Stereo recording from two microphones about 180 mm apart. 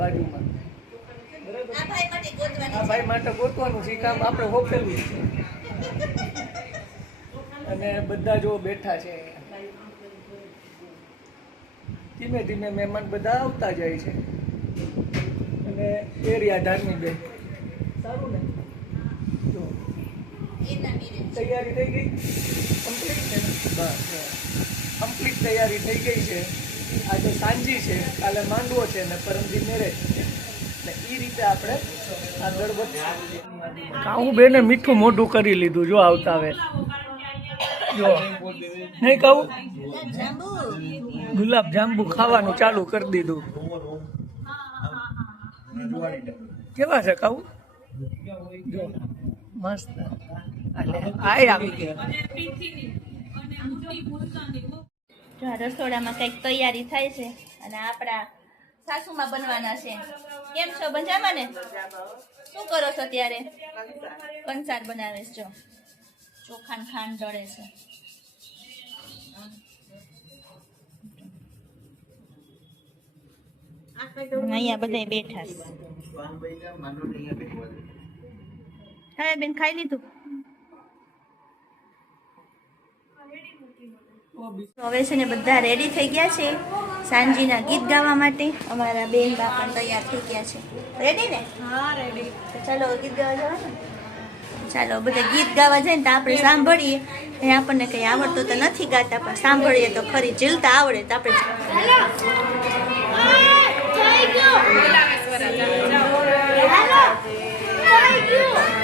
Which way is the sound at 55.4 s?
5° right (ahead or behind).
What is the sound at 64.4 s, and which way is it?
A woman's voice, centre (ahead or behind).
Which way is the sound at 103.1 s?
35° right (ahead or behind).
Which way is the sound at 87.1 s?
5° right (ahead or behind).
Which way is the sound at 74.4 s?
Centre (ahead or behind).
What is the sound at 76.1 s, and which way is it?
A man's voice, 10° left (ahead or behind).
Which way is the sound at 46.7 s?
10° right (ahead or behind).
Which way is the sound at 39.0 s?
10° right (ahead or behind).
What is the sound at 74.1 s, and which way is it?
A man's voice, 15° left (ahead or behind).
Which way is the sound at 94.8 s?
10° right (ahead or behind).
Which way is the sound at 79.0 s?
5° left (ahead or behind).